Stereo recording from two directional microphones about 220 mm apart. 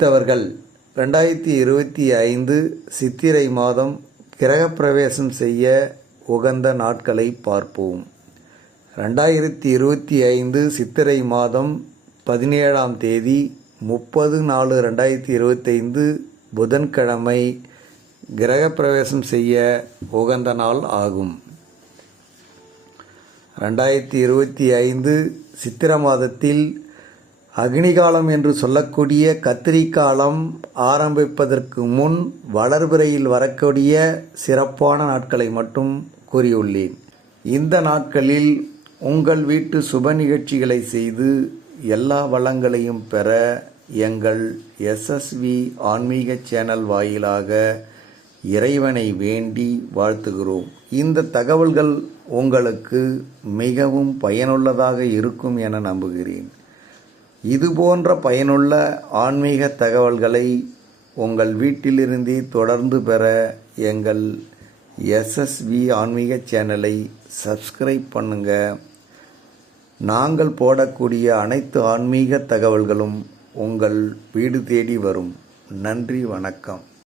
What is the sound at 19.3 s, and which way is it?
Speech, 25° right (ahead or behind).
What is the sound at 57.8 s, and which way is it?
A man's voice, 15° right (ahead or behind).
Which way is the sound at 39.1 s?
15° right (ahead or behind).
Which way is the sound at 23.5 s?
25° right (ahead or behind).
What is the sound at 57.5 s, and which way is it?
Speech, 15° right (ahead or behind).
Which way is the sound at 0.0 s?
20° right (ahead or behind).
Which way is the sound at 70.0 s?
15° right (ahead or behind).